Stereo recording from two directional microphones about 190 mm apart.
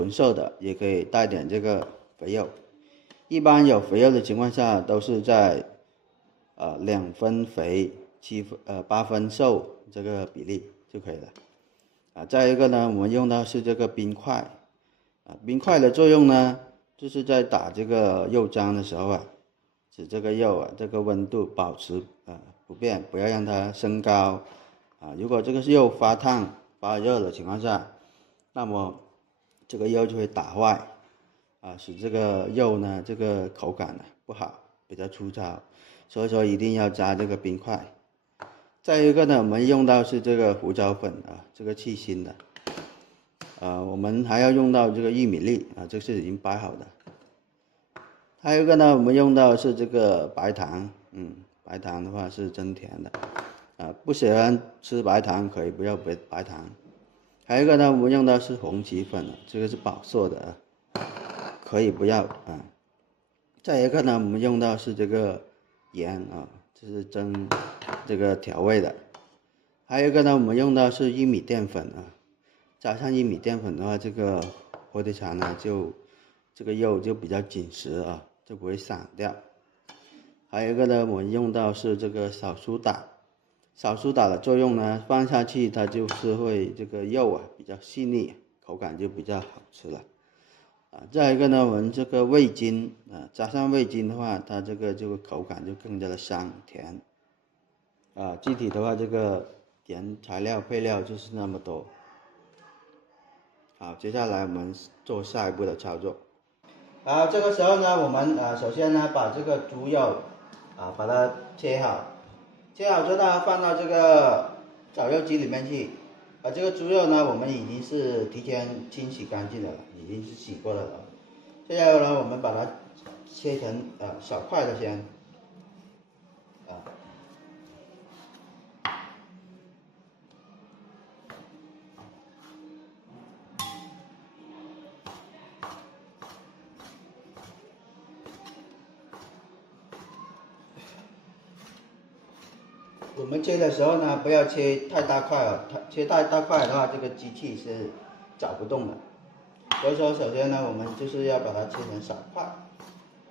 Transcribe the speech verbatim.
纯瘦的，也可以带点这个肥肉。一般有肥肉的情况下，都是在呃两分肥七分呃八分瘦这个比例就可以了。啊，再一个呢，我们用的是这个冰块。啊，冰块的作用呢，就是在打这个肉浆的时候啊，使这个肉啊这个温度保持啊不变，不要让它升高。啊，如果这个肉发烫发热的情况下，那么这个肉就会打坏，啊，使这个肉呢这个口感呢不好，比较粗糙，所以说一定要加这个冰块。再一个呢，我们用到是这个胡椒粉啊，这个去腥的。啊，我们还要用到这个玉米粒啊，这是已经掰好的。还有一个呢，我们用到是这个白糖，嗯，白糖的话是增甜的，啊，不喜欢吃白糖可以不要白白糖。还有一个呢，我们用到是红旗粉，这个是宝硕的啊，可以不要啊。再一个呢，我们用到是这个盐啊，这是增这个调味的。还有一个呢，我们用到是玉米淀粉啊。加上玉米淀粉的话，这个火腿肠呢就这个肉就比较紧实啊，就不会散掉。还有一个呢，我们用到是这个小苏打，小苏打的作用呢，放下去它就是会这个肉啊比较细腻，口感就比较好吃了。啊，再一个呢，我们这个味精啊，加上味精的话，它这个这个口感就更加的香甜。啊，具体的话，这个原材料配料就是那么多。好，接下来我们做下一步的操作。好，这个时候呢，我们啊首先呢把这个猪肉啊把它切好，切好之后呢放到这个绞肉机里面去。啊，这个猪肉呢我们已经是提前清洗干净的了，已经是洗过了了。接下来呢我们把它切成呃小块的先。啊。我们切的时候呢，不要切太大块哦，切太大块的话，这个机器是搅不动的。所以说，首先呢，我们就是要把它切成小块。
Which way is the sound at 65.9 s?
45° right (ahead or behind).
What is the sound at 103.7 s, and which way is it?
Speech, 35° right (ahead or behind).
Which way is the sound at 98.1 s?
40° right (ahead or behind).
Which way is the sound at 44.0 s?
45° right (ahead or behind).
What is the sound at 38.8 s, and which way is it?
A man's voice, 45° right (ahead or behind).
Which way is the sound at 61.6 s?
40° right (ahead or behind).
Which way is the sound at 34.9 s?
45° right (ahead or behind).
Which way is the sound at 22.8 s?
40° right (ahead or behind).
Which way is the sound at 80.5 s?
45° right (ahead or behind).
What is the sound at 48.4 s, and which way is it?
A man's voice, 45° right (ahead or behind).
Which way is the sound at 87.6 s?
40° right (ahead or behind).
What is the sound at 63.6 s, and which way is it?
A man's voice, 45° right (ahead or behind).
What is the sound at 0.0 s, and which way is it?
Speech, 45° right (ahead or behind).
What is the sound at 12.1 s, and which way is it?
Speech, 45° right (ahead or behind).